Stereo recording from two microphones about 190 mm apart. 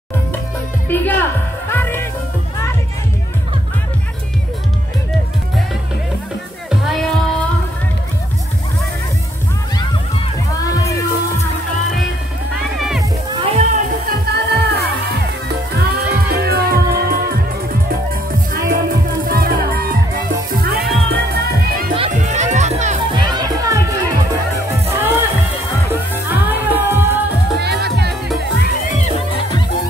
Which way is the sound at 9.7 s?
25° left (ahead or behind).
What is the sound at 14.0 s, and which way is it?
Music, 55° right (ahead or behind).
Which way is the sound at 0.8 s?
10° left (ahead or behind).